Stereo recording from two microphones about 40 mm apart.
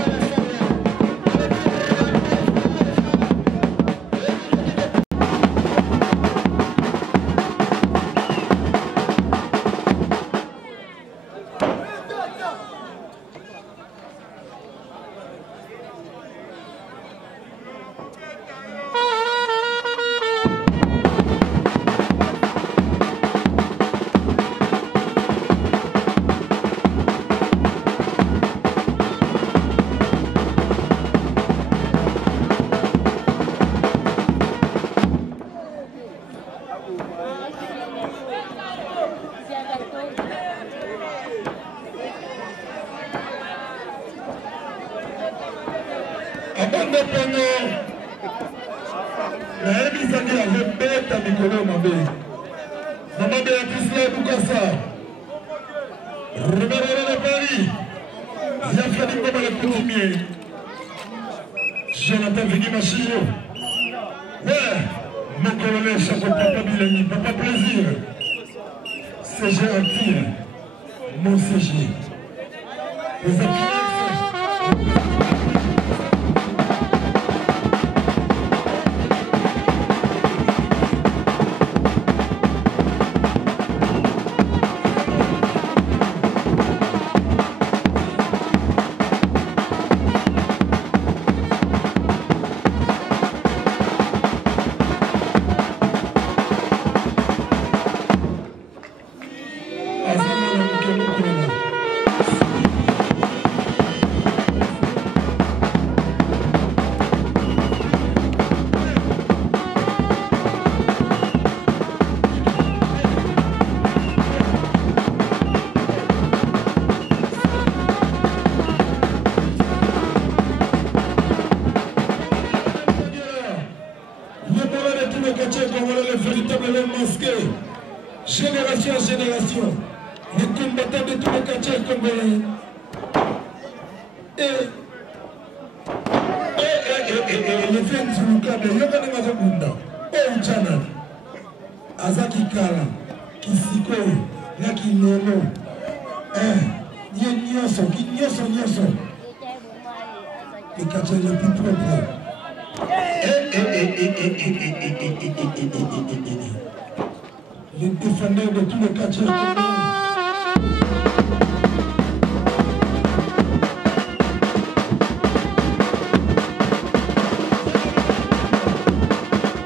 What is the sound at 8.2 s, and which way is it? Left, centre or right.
Music, centre.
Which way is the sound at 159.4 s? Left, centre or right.
Centre.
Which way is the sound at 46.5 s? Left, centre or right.
Right.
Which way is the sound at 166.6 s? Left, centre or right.
Left.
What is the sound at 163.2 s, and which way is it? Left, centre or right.
Music, left.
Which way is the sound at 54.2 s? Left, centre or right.
Right.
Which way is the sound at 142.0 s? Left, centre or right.
Right.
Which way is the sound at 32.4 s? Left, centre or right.
Left.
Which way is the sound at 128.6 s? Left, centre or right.
Right.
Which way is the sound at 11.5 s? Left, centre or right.
Centre.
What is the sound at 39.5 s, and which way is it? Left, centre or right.
Chatter, left.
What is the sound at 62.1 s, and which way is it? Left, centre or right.
Speech, right.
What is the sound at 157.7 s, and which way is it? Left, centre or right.
Speech, right.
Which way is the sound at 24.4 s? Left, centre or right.
Left.